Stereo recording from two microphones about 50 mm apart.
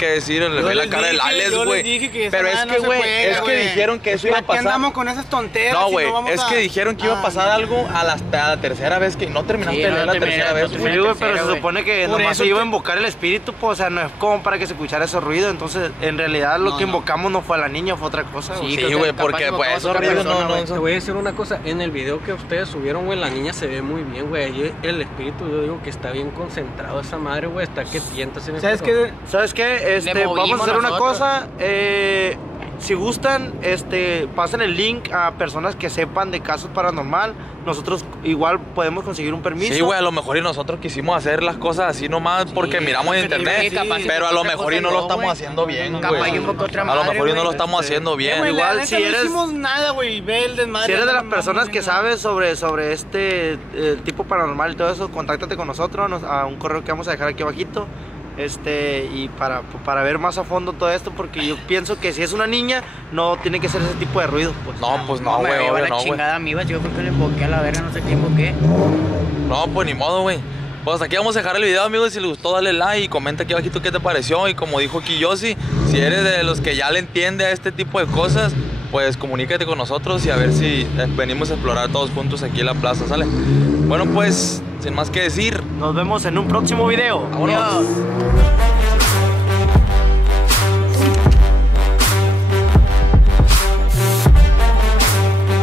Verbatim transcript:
que decir, le ve la cara del Alex, güey. Pero es que, güey, es que dijeron que eso iba a pasar. ¿Qué andamos con esas tonteras? No, güey, es que dijeron que iba a pasar algo a la tercera vez, que no terminaste de leer la tercera vez. Sí, güey, pero se supone que nomás se iba a invocar el espíritu, pues, o sea, no es como para que se escuchara ese ruido. Entonces, en realidad, lo que invocamos no fue a la niña, fue otra cosa. Sí, güey, porque, pues, esos ruidos no, no. Te voy a decir una cosa, en el video que ustedes subieron, güey, la niña se ve muy bien, güey. Ahí el espíritu, yo digo que está bien concentrado esa madre, güey, está que tientas en el ¿Sabes qué? ¿Sabes qué? Este, vamos a hacer una cosa, eh, si gustan, este, pasen el link a personas que sepan de casos paranormal. Nosotros igual podemos conseguir un permiso. Sí, güey, a lo mejor y nosotros quisimos hacer las cosas así nomás sí, porque miramos en internet, sí, pero a lo mejor y no lo estamos haciendo bien, güey. A lo mejor y no lo estamos haciendo bien. Igual si eres... No hicimos nada, güey, ve el desmadre. Si eres de las personas que sabes sobre, sobre este eh, tipo paranormal y todo eso, contáctate con nosotros nos, a un correo que vamos a dejar aquí abajito. Este, y para, para ver más a fondo todo esto, porque yo pienso que si es una niña, no tiene que ser ese tipo de ruido, pues. No, pues no, güey, no, me la chingada a mí, yo creo que le invoqué a la verga, no sé qué invoqué. No, pues ni modo, güey. Pues hasta aquí vamos a dejar el video, amigos. Si les gustó, dale like y comenta aquí abajito qué te pareció. Y como dijo Kiyoshi, si eres de los que ya le entiende a este tipo de cosas, pues comunícate con nosotros y a ver si venimos a explorar todos juntos aquí en la plaza, ¿sale? Bueno, pues, sin más que decir, nos vemos en un próximo video. ¡Vámonos!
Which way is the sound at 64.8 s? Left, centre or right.
Centre.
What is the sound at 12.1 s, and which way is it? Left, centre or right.
Speech, centre.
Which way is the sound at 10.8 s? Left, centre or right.
Right.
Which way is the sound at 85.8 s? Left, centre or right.
Centre.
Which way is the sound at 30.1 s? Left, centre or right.
Centre.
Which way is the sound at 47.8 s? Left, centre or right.
Centre.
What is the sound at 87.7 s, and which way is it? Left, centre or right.
Speech, left.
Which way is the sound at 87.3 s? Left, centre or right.
Centre.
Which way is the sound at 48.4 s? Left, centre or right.
Centre.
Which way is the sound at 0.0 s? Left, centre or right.
Centre.